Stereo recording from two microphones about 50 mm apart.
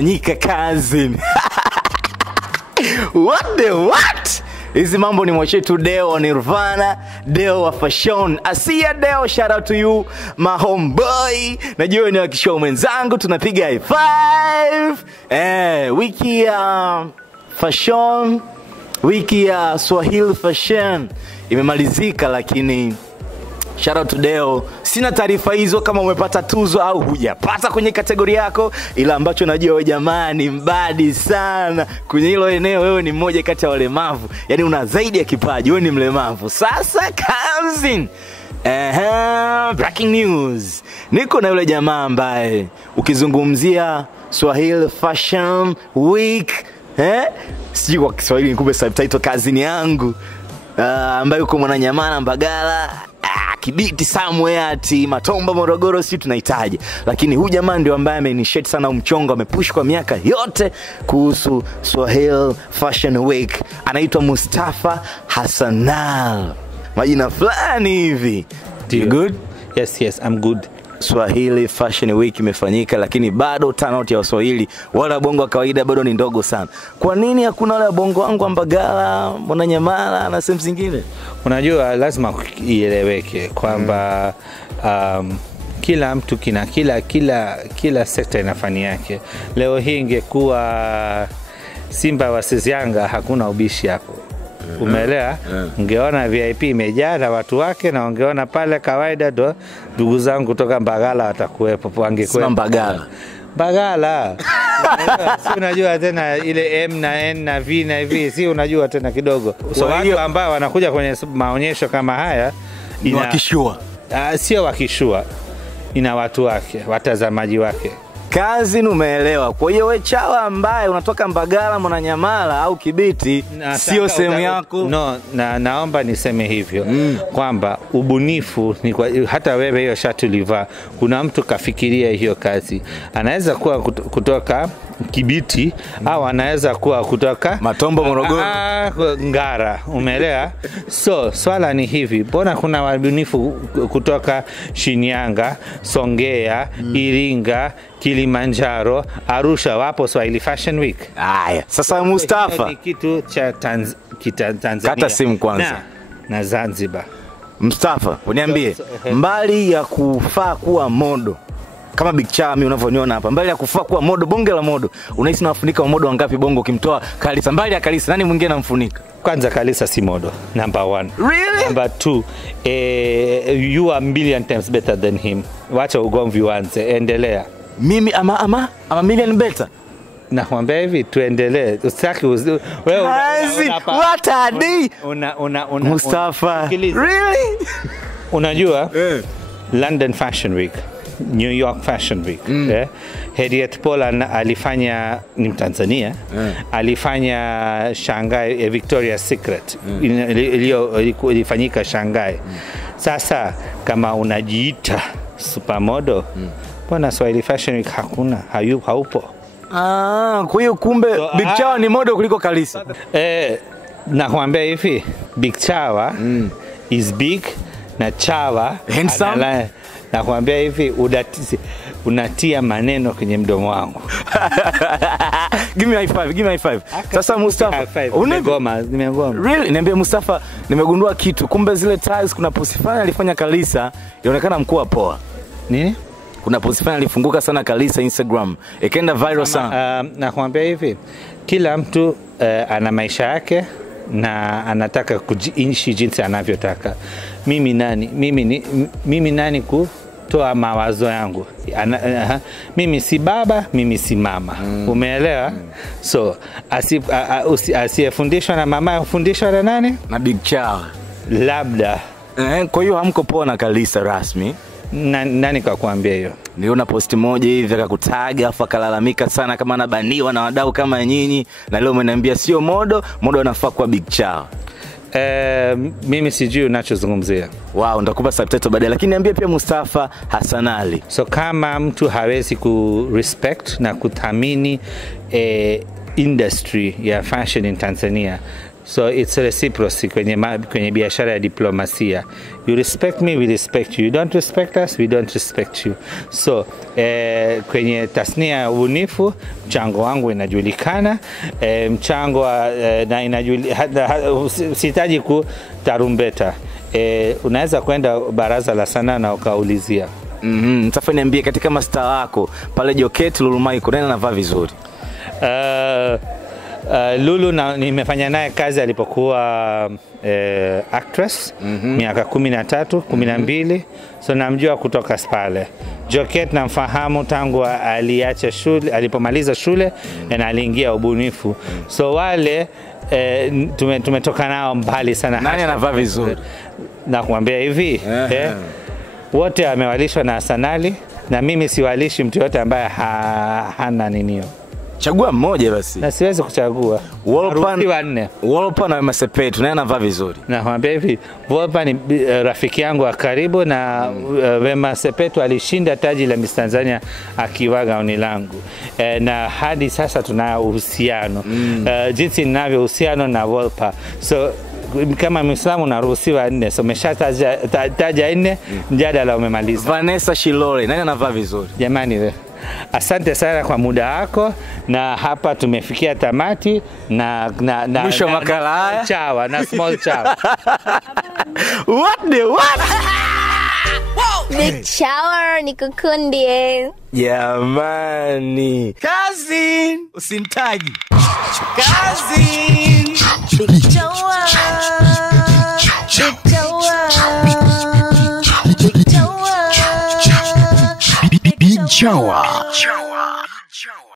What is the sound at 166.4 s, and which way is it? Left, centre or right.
Speech, right.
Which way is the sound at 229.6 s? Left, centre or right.
Right.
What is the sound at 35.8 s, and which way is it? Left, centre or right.
A man's voice, right.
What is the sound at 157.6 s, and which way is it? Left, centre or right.
Speech, right.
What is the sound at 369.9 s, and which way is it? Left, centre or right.
Speech, right.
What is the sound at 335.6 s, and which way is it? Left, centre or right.
Speech, right.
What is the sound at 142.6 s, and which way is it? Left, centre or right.
Speech, centre.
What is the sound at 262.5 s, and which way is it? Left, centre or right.
Speech, right.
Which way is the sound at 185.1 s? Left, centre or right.
Left.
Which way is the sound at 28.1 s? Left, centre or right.
Right.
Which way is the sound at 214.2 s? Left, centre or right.
Centre.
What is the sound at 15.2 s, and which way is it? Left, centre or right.
Speech, centre.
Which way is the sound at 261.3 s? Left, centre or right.
Centre.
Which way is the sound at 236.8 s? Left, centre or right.
Right.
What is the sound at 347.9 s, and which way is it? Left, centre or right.
Speech, centre.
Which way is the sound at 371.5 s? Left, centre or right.
Centre.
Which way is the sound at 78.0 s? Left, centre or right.
Centre.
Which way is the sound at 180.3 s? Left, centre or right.
Centre.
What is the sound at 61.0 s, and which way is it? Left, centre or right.
Speech, right.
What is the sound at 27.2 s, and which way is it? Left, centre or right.
Speech, centre.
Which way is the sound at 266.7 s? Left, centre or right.
Right.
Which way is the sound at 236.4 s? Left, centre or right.
Right.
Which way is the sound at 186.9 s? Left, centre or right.
Centre.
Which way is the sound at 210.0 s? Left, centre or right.
Centre.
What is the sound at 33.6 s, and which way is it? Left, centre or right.
Speech, right.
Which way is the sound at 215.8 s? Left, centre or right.
Right.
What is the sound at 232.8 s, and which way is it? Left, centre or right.
Speech, right.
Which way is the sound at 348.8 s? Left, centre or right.
Right.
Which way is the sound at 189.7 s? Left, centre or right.
Centre.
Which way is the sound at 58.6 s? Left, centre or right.
Right.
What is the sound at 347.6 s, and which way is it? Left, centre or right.
Speech, right.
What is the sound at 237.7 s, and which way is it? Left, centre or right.
Speech, right.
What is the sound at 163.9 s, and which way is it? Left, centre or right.
Speech, right.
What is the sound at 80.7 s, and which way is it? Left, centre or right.
Speech, centre.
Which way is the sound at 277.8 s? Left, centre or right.
Centre.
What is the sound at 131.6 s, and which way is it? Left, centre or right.
Speech, centre.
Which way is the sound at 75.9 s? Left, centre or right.
Right.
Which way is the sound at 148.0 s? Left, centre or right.
Centre.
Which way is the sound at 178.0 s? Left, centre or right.
Centre.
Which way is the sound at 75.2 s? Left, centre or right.
Right.